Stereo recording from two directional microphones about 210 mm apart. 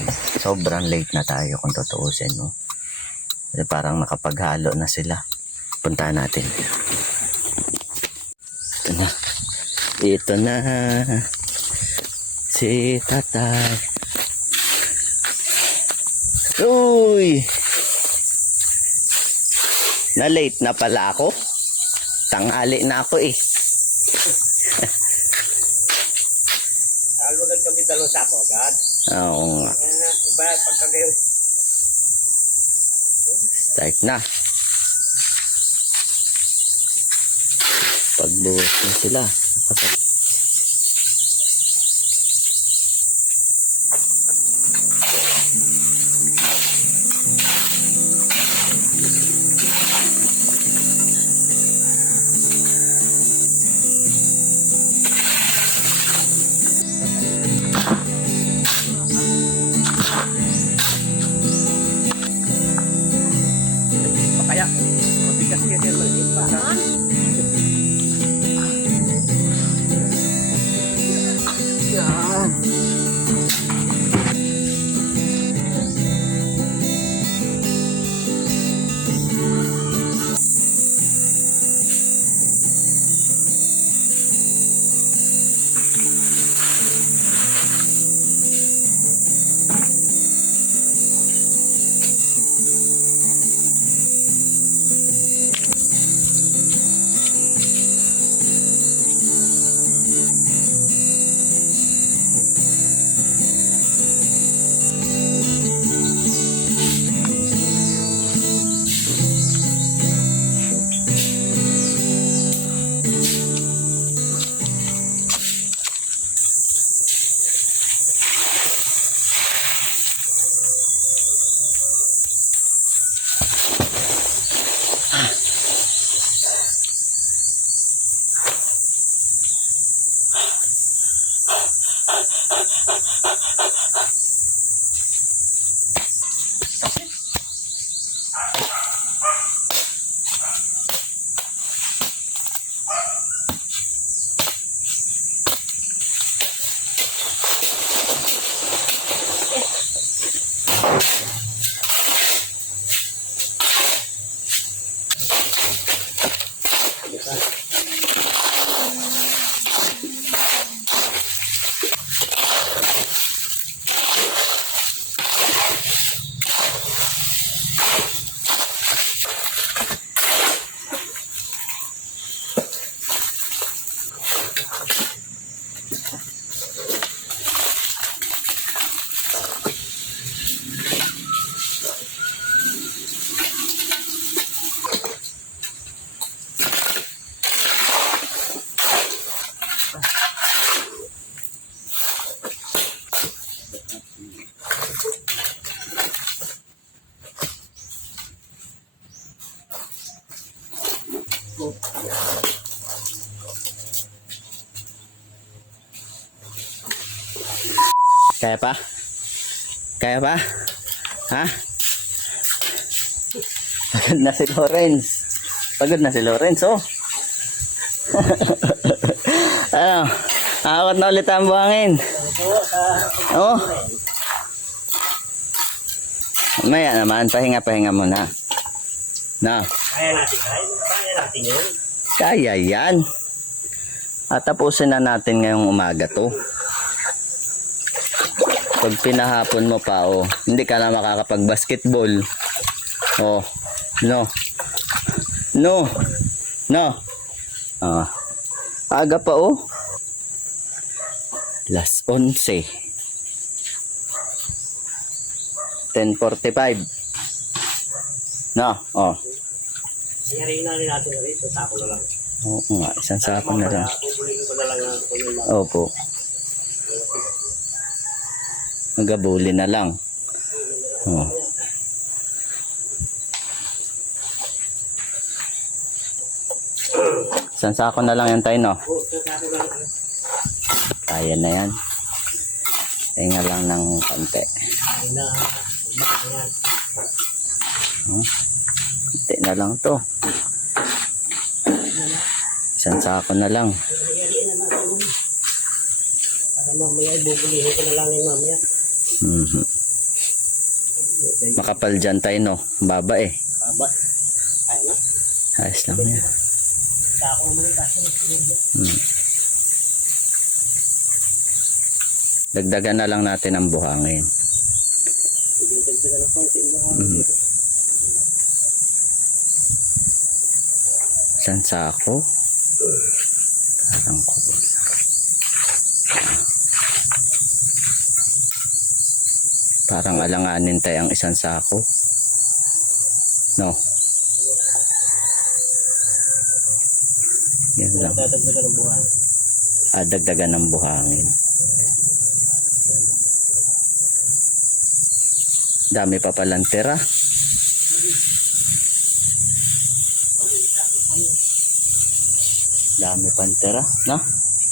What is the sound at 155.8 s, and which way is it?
Crushing, 10° right (ahead or behind).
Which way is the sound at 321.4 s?
45° left (ahead or behind).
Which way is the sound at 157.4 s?
10° right (ahead or behind).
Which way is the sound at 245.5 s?
50° left (ahead or behind).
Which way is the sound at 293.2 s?
30° left (ahead or behind).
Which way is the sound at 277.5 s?
25° left (ahead or behind).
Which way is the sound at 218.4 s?
15° left (ahead or behind).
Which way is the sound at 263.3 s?
40° left (ahead or behind).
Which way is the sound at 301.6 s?
50° left (ahead or behind).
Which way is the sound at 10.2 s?
45° left (ahead or behind).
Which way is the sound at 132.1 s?
30° left (ahead or behind).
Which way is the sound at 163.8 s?
25° right (ahead or behind).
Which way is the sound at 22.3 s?
50° left (ahead or behind).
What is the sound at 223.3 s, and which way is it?
Speech, 20° left (ahead or behind).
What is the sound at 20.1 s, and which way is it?
Speech, 40° left (ahead or behind).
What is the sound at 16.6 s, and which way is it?
Cricket, 45° left (ahead or behind).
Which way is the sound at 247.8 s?
15° left (ahead or behind).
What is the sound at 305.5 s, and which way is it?
Speech, 50° left (ahead or behind).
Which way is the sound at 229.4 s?
40° left (ahead or behind).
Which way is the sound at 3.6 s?
15° left (ahead or behind).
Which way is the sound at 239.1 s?
40° left (ahead or behind).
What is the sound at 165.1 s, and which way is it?
Crushing, 25° right (ahead or behind).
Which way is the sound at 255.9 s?
10° left (ahead or behind).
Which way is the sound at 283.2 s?
10° left (ahead or behind).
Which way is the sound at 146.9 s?
Centre (ahead or behind).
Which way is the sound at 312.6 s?
45° left (ahead or behind).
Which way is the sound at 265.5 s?
20° left (ahead or behind).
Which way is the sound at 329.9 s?
45° left (ahead or behind).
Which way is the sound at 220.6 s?
25° left (ahead or behind).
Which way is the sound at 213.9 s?
20° left (ahead or behind).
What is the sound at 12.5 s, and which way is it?
Speech, 40° left (ahead or behind).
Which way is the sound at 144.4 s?
Centre (ahead or behind).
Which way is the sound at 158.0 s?
30° right (ahead or behind).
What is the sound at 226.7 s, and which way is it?
Speech, 40° left (ahead or behind).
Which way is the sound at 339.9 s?
40° left (ahead or behind).